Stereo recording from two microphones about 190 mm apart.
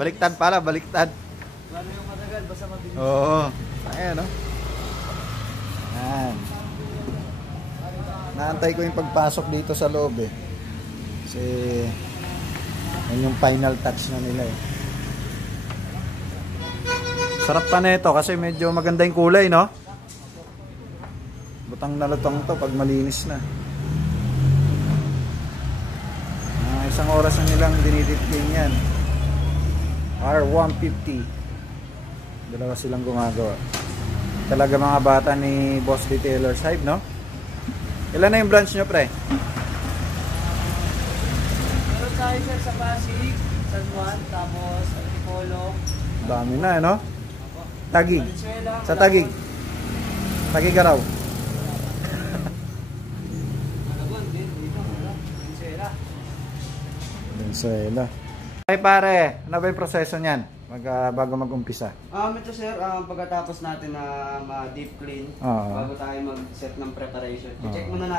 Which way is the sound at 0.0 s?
5° right (ahead or behind).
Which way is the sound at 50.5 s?
15° right (ahead or behind).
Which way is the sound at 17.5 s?
10° right (ahead or behind).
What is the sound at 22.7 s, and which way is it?
Speech, 15° right (ahead or behind).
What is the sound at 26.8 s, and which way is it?
Speech, 10° right (ahead or behind).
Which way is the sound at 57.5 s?
15° right (ahead or behind).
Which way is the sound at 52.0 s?
15° right (ahead or behind).